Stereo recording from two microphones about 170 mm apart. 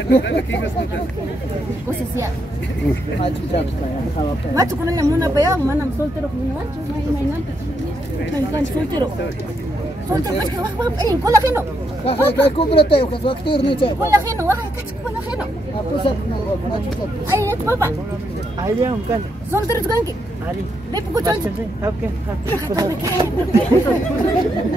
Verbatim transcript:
Kasi siya. Macho ko na niya muna ba yung manang soltero ko muna. Macho, may may nanto. May kan soltero. Soltero, macho, wak wak, ayun, kung laki no. Kaya kubra tayo, kasi waktir na siya. Kung laki no, wakay, kasi kung laki no. Pusap na, macho sab. Ay, ito papa. Ay, yan, kan. Soltero ito kan ki. Ali. Lepo ko dyan. Okay, okay.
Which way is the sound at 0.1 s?
90° left.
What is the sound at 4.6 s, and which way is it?
Speech, 20° right (ahead or behind).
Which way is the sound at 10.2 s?
20° right (ahead or behind).